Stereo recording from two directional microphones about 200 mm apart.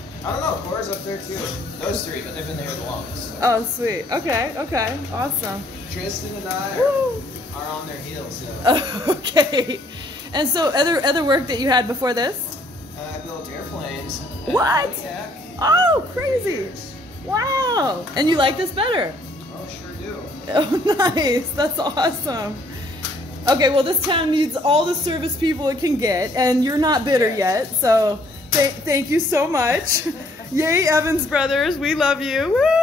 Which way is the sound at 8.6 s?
20° right (ahead or behind).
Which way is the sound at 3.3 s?
15° right (ahead or behind).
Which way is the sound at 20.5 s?
25° right (ahead or behind).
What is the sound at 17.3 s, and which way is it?
Speech, 15° right (ahead or behind).